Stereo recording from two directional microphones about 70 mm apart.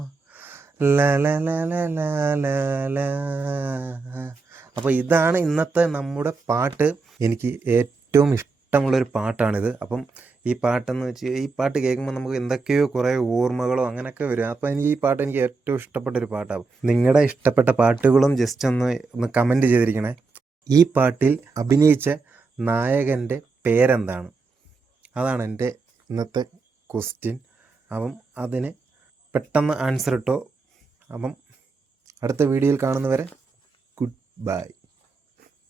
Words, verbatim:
ല ല ല ല ല ല. അപ്പോൾ ഇതാണ് ഇന്നത്തെ നമ്മുടെ പാട്ട്. എനിക്ക് ഏറ്റവും ഇഷ്ടമുള്ളൊരു പാട്ടാണിത്. അപ്പം ഈ പാട്ടെന്ന് വെച്ച് ഈ പാട്ട് കേൾക്കുമ്പോൾ നമുക്ക് എന്തൊക്കെയോ കുറേ ഓർമ്മകളോ അങ്ങനെയൊക്കെ വരും. അപ്പോൾ എനിക്ക് ഈ പാട്ട് എനിക്ക് ഏറ്റവും ഇഷ്ടപ്പെട്ടൊരു പാട്ടാകും. നിങ്ങളുടെ ഇഷ്ടപ്പെട്ട പാട്ടുകളും ജസ്റ്റ് ഒന്ന് ഒന്ന് കമൻറ്റ് ചെയ്തിരിക്കണേ. ഈ പാട്ടിൽ അഭിനയിച്ച നായകൻ്റെ പേരെന്താണ്? അതാണ് എൻ്റെ ഇന്നത്തെ ക്വസ്റ്റ്യൻ. അപ്പം അതിന് പെട്ടെന്ന് ആൻസർ ഇട്ടോ. അപ്പം അടുത്ത വീഡിയോയിൽ കാണുന്നവരെ ഗുഡ് ബൈ.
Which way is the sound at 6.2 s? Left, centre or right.
Right.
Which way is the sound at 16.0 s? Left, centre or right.
Centre.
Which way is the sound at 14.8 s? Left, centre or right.
Right.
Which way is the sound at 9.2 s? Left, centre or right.
Centre.